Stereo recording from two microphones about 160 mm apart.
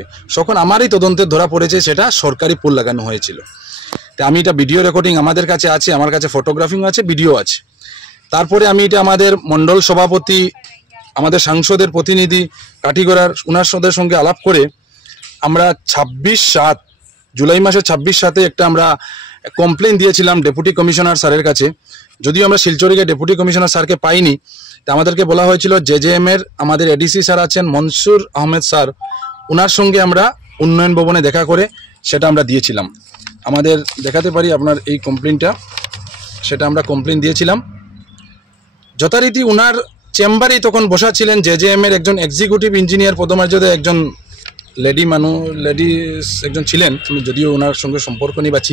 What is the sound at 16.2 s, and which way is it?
Speech, 25° right (ahead or behind).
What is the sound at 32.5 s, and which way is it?
Speech, 30° right (ahead or behind).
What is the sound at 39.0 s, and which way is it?
Speech, 25° right (ahead or behind).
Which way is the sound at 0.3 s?
30° right (ahead or behind).